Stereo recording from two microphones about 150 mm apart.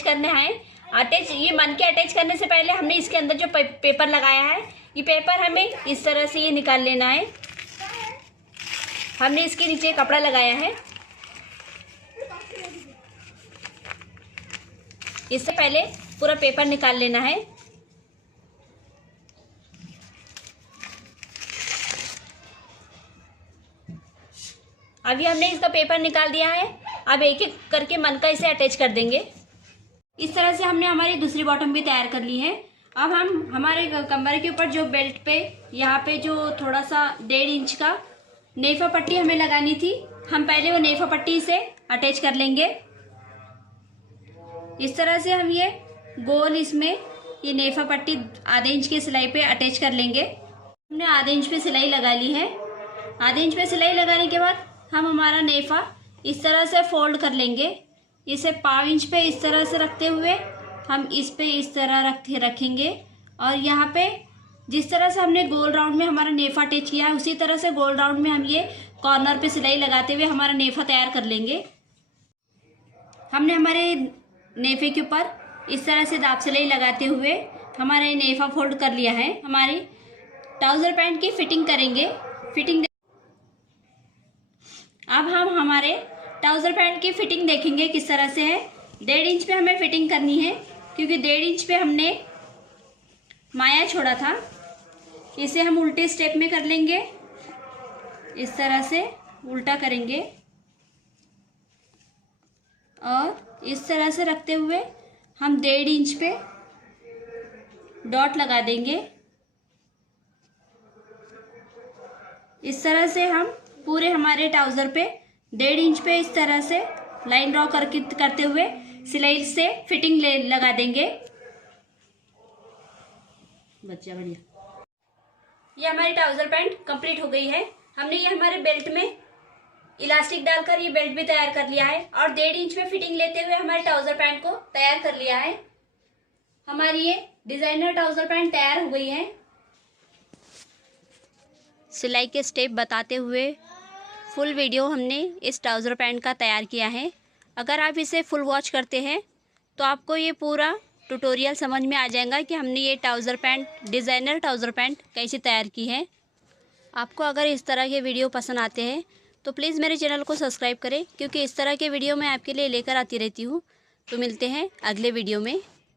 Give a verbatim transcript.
करना है। अटैच ये मन के अटैच करने से पहले हमने इसके अंदर जो पे, पेपर लगाया है, ये पेपर हमें इस तरह से ये निकाल लेना है। हमने इसके नीचे कपड़ा लगाया है। इससे पहले पूरा पेपर निकाल लेना है। अभी हमने इसका पेपर निकाल दिया है। अब एक एक करके मन का इसे अटैच कर देंगे। इस तरह से हमने हमारी दूसरी बॉटम भी तैयार कर ली है। अब हम हमारे कमर के ऊपर जो बेल्ट पे यहाँ पे जो थोड़ा सा डेढ़ इंच का नेफा पट्टी हमें लगानी थी, हम पहले वो नेफा पट्टी से अटैच कर लेंगे। इस तरह से हम ये गोल इसमें ये नेफा पट्टी आधे इंच की सिलाई पे अटैच कर लेंगे। हमने आधे इंच पे सिलाई लगा ली है। आधे इंच पे सिलाई लगाने के बाद हम हमारा नेफा इस तरह से फोल्ड कर लेंगे। इसे पाव इंच पे इस तरह से रखते हुए हम इस पे इस तरह रखते रखेंगे और यहाँ पे जिस तरह से हमने गोल राउंड में हमारा नेफा अटैच किया है, उसी तरह से गोल राउंड में हम ये कॉर्नर पे सिलाई लगाते हुए हमारा नेफा तैयार कर लेंगे। हमने हमारे नेफे के ऊपर इस तरह से दाब सिलाई लगाते हुए हमारा नेफा फोल्ड कर लिया है। हमारी ट्राउज़र पैंट की फिटिंग करेंगे। फिटिंग अब हम हमारे ट्राउज़र पैंट की फिटिंग देखेंगे किस तरह से है। डेढ़ इंच पे हमें फिटिंग करनी है, क्योंकि डेढ़ इंच पे हमने माया छोड़ा था। इसे हम उल्टे स्टेप में कर लेंगे। इस तरह से उल्टा करेंगे और इस तरह से रखते हुए हम डेढ़ इंच पे डॉट लगा देंगे। इस तरह से हम पूरे हमारे ट्राउज़र पे डेढ़ इंच पे इस तरह से लाइन ड्रॉ करके करते हुए सिलाई से फिटिंग ले लगा देंगे। बच्चा बढ़िया। ये हमारी ट्राउज़र पैंट कंप्लीट हो गई है। हमने ये हमारे बेल्ट में इलास्टिक डालकर ये बेल्ट भी तैयार कर लिया है और डेढ़ इंच पे फिटिंग लेते हुए हमारे ट्राउज़र पैंट को तैयार कर लिया है। हमारी ये डिजाइनर ट्राउज़र पैंट तैयार हो गई है। सिलाई के स्टेप बताते हुए फुल वीडियो हमने इस ट्राउज़र पैंट का तैयार किया है। अगर आप इसे फुल वॉच करते हैं तो आपको ये पूरा ट्यूटोरियल समझ में आ जाएगा कि हमने ये trouser pant designer trouser pant कैसे तैयार की है। आपको अगर इस तरह के वीडियो पसंद आते हैं तो प्लीज़ मेरे चैनल को सब्सक्राइब करें, क्योंकि इस तरह के वीडियो मैं आपके लिए लेकर आती रहती हूँ। तो मिलते हैं अगले वीडियो में।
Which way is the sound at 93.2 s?
40° right (ahead or behind).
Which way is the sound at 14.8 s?
15° left (ahead or behind).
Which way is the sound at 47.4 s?
50° right (ahead or behind).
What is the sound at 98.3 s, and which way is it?
A woman's voice, 45° right (ahead or behind).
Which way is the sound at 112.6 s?
35° right (ahead or behind).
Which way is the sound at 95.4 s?
35° right (ahead or behind).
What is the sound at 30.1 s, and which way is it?
A woman's voice, 40° right (ahead or behind).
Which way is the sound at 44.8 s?
55° right (ahead or behind).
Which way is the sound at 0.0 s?
40° left (ahead or behind).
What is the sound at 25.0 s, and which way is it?
A woman's voice, 40° left (ahead or behind).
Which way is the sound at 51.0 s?
35° right (ahead or behind).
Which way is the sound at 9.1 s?
35° left (ahead or behind).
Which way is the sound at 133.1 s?
90° right.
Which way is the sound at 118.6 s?
45° right (ahead or behind).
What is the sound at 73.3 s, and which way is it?
A woman's voice, 50° right (ahead or behind).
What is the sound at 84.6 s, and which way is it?
A woman's voice, 45° right (ahead or behind).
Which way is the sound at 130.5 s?
90° right.